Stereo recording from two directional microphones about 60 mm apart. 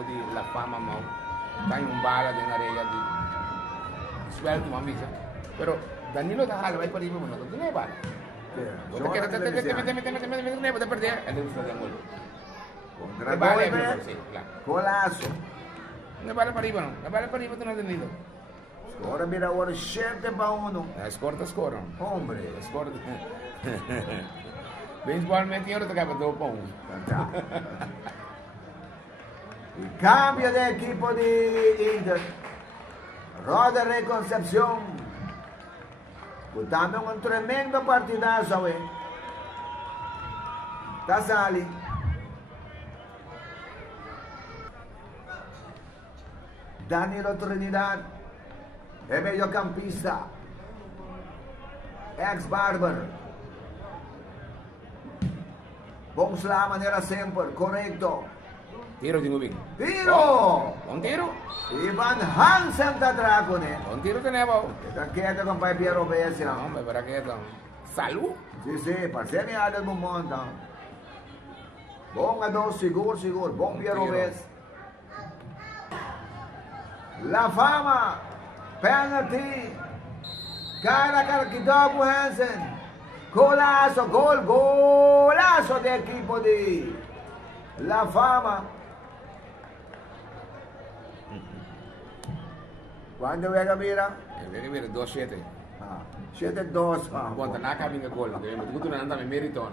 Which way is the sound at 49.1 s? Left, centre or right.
Left.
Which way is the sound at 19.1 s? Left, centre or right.
Centre.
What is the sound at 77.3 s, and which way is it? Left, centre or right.
A man's voice, left.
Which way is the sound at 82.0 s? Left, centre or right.
Left.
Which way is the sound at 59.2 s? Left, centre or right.
Right.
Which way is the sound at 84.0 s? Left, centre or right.
Left.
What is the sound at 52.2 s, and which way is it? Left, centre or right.
A man's voice, left.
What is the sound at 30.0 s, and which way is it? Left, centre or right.
A man's voice, left.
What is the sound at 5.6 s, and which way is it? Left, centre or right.
Speech, centre.